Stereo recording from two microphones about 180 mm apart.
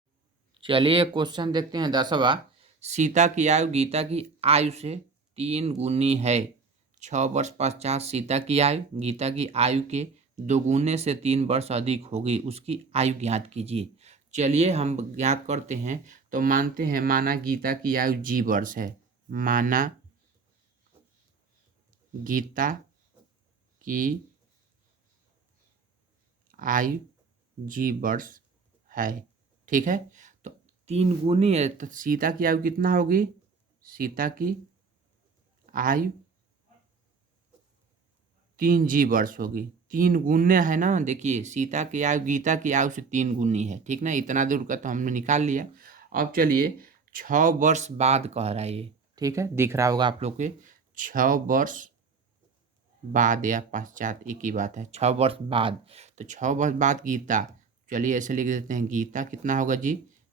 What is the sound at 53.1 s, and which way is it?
Speech, 45° right (ahead or behind).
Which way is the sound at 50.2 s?
40° right (ahead or behind).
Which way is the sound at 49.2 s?
15° right (ahead or behind).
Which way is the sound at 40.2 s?
50° right (ahead or behind).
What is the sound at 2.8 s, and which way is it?
Speech, 40° right (ahead or behind).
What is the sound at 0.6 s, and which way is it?
Speech, 30° right (ahead or behind).